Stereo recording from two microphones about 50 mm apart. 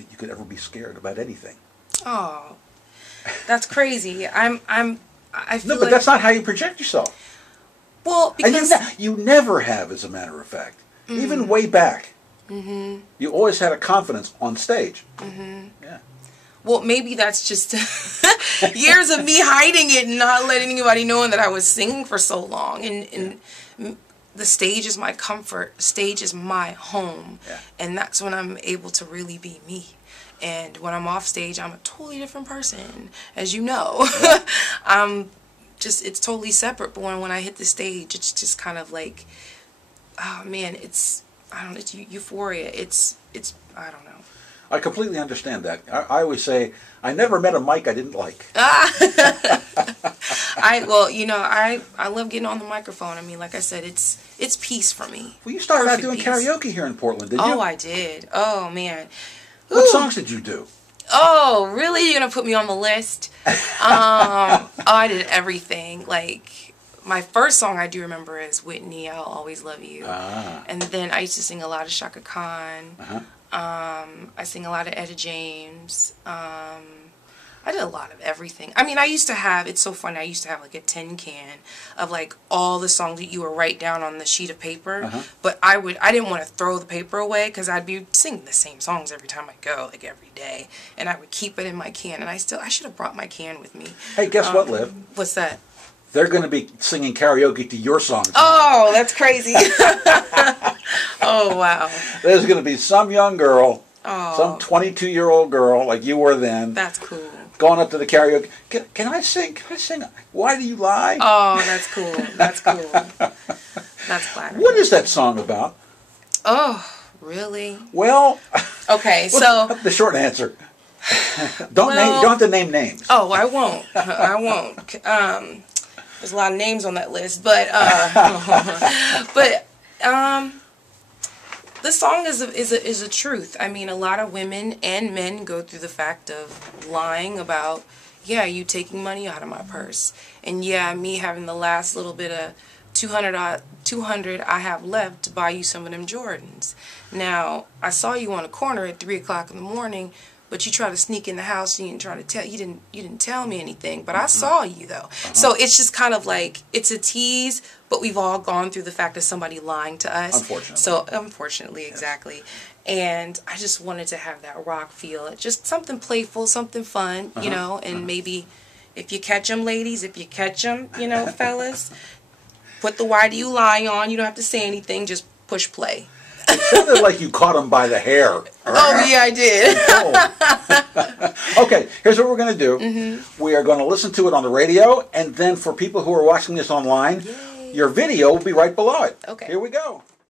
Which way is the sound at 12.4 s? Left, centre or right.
Centre.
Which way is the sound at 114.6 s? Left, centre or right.
Left.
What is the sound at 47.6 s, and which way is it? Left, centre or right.
Speech, left.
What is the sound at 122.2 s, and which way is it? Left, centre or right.
Speech, left.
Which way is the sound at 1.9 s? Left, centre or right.
Centre.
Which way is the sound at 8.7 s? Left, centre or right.
Left.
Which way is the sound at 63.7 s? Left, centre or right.
Centre.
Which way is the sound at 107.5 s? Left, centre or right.
Left.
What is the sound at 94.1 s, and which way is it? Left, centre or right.
Speech, left.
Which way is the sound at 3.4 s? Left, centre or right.
Centre.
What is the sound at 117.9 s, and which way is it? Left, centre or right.
Speech, left.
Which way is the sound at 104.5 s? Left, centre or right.
Left.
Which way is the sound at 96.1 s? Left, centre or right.
Left.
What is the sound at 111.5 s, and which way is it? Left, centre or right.
A woman's voice, left.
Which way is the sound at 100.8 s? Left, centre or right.
Centre.